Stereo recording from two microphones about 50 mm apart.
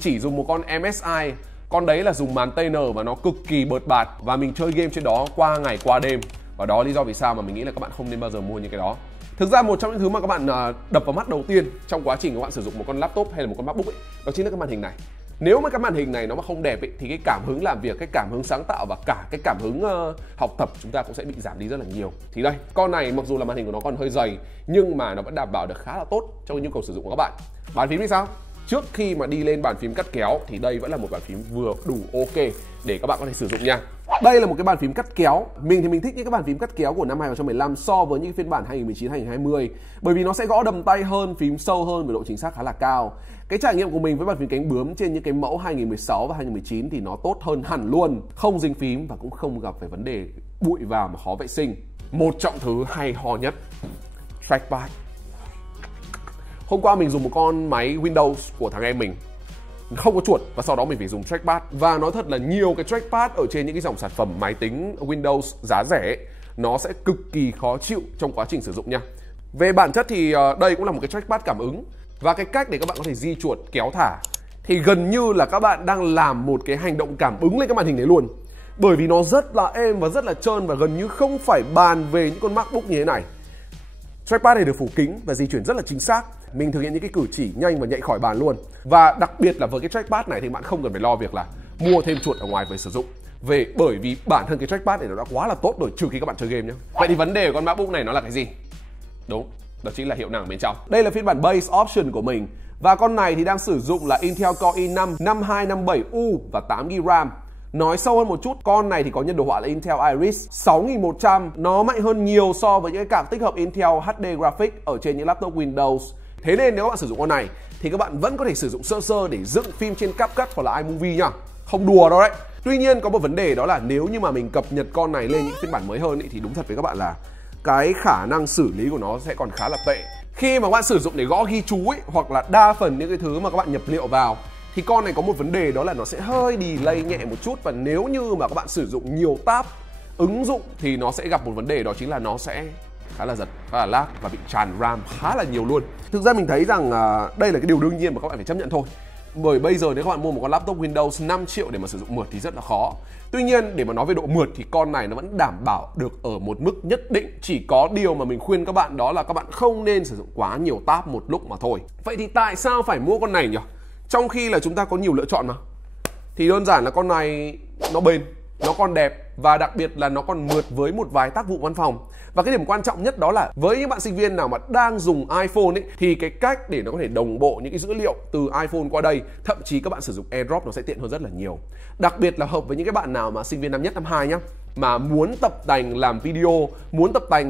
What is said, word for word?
chỉ dùng một con em ét i. Con đấy là dùng màn tê en và nó cực kỳ bợt bạt, và mình chơi game trên đó qua ngày qua đêm. Và đó là lý do vì sao mà mình nghĩ là các bạn không nên bao giờ mua những cái đó. Thực ra một trong những thứ mà các bạn đập vào mắt đầu tiên trong quá trình các bạn sử dụng một con laptop hay là một con MacBook ấy, đó chính là cái màn hình này. Nếu mà cái màn hình này nó mà không đẹp ấy, thì cái cảm hứng làm việc, cái cảm hứng sáng tạo và cả cái cảm hứng uh, học tập chúng ta cũng sẽ bị giảm đi rất là nhiều. Thì đây, con này mặc dù là màn hình của nó còn hơi dày nhưng mà nó vẫn đảm bảo được khá là tốt cho nhu cầu sử dụng của các bạn. Bàn phím thì sao? Trước khi mà đi lên bàn phím cắt kéo thì đây vẫn là một bàn phím vừa đủ ok để các bạn có thể sử dụng nha. Đây là một cái bàn phím cắt kéo. Mình thì mình thích những cái bàn phím cắt kéo của năm hai không một lăm so với những phiên bản hai nghìn mười chín, hai nghìn hai mươi, bởi vì nó sẽ gõ đầm tay hơn, phím sâu hơn và độ chính xác khá là cao. Cái trải nghiệm của mình với bàn phím cánh bướm trên những cái mẫu hai nghìn mười sáu và hai nghìn mười chín thì nó tốt hơn hẳn luôn, không dính phím và cũng không gặp phải vấn đề bụi vào mà khó vệ sinh. Một trọng thứ hay ho nhất, trackpad. Hôm qua mình dùng một con máy Windows của thằng em mình, không có chuột và sau đó mình phải dùng trackpad. Và nói thật là nhiều cái trackpad ở trên những cái dòng sản phẩm máy tính Windows giá rẻ ấy, nó sẽ cực kỳ khó chịu trong quá trình sử dụng nha. Về bản chất thì đây cũng là một cái trackpad cảm ứng, và cái cách để các bạn có thể di chuột kéo thả thì gần như là các bạn đang làm một cái hành động cảm ứng lên cái màn hình này luôn. Bởi vì nó rất là êm và rất là trơn và gần như không phải bàn về những con MacBook như thế này. Trackpad này được phủ kính và di chuyển rất là chính xác. Mình thực hiện những cái cử chỉ nhanh và nhạy khỏi bàn luôn. Và đặc biệt là với cái trackpad này thì bạn không cần phải lo việc là mua thêm chuột ở ngoài về sử dụng. Về bởi vì bản thân cái trackpad này nó đã quá là tốt rồi, trừ khi các bạn chơi game nhé. Vậy thì vấn đề của con MacBook này nó là cái gì? Đúng, đó chính là hiệu năng bên trong. Đây là phiên bản base option của mình. Và con này thì đang sử dụng là Intel Core i năm năm hai năm bảy U và tám gi-ga-bai RAM. Nói sâu hơn một chút, con này thì có nhân đồ họa là Intel Iris sáu nghìn một trăm. Nó mạnh hơn nhiều so với những cái card tích hợp Intel hát đê Graphics ở trên những laptop Windows. Thế nên nếu các bạn sử dụng con này thì các bạn vẫn có thể sử dụng sơ sơ để dựng phim trên CapCut hoặc là iMovie nhá. Không đùa đâu đấy. Tuy nhiên có một vấn đề đó là nếu như mà mình cập nhật con này lên những phiên bản mới hơn ý, thì đúng thật với các bạn là cái khả năng xử lý của nó sẽ còn khá là tệ. Khi mà các bạn sử dụng để gõ ghi chú ấy, hoặc là đa phần những cái thứ mà các bạn nhập liệu vào thì con này có một vấn đề đó là nó sẽ hơi delay nhẹ một chút. Và nếu như mà các bạn sử dụng nhiều tab ứng dụng thì nó sẽ gặp một vấn đề, đó chính là nó sẽ khá là giật, khá là lag và bị tràn RAM khá là nhiều luôn. Thực ra mình thấy rằng uh, đây là cái điều đương nhiên mà các bạn phải chấp nhận thôi. Bởi bây giờ nếu các bạn mua một con laptop Windows năm triệu để mà sử dụng mượt thì rất là khó. Tuy nhiên để mà nói về độ mượt thì con này nó vẫn đảm bảo được ở một mức nhất định. Chỉ có điều mà mình khuyên các bạn đó là các bạn không nên sử dụng quá nhiều tab một lúc mà thôi. Vậy thì tại sao phải mua con này nhỉ? Trong khi là chúng ta có nhiều lựa chọn mà. Thì đơn giản là con này nó bền, nó còn đẹp và đặc biệt là nó còn mượt với một vài tác vụ văn phòng. Và cái điểm quan trọng nhất đó là với những bạn sinh viên nào mà đang dùng iPhone ấy, thì cái cách để nó có thể đồng bộ những cái dữ liệu từ iPhone qua đây, thậm chí các bạn sử dụng AirDrop nó sẽ tiện hơn rất là nhiều. Đặc biệt là hợp với những cái bạn nào mà sinh viên năm nhất, năm hai nhá, mà muốn tập tành làm video, muốn tập tành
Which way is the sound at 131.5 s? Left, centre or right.
Right.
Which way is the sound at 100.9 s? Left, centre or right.
Right.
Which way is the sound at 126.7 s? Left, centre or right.
Right.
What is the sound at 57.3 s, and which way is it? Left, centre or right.
A man's voice, right.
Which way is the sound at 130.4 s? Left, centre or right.
Right.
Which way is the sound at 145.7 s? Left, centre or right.
Right.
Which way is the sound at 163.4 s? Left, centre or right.
Right.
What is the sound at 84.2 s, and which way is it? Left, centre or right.
A man's voice, right.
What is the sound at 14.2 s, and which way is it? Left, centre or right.
Speech, centre.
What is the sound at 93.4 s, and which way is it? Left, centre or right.
Speech, right.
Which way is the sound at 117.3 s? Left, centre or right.
Right.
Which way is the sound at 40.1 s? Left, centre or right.
Right.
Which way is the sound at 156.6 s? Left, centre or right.
Right.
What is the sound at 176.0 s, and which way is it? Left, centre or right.
Speech, right.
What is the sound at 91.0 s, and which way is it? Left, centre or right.
Speech, right.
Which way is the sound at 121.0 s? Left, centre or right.
Right.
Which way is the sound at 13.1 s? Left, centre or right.
Right.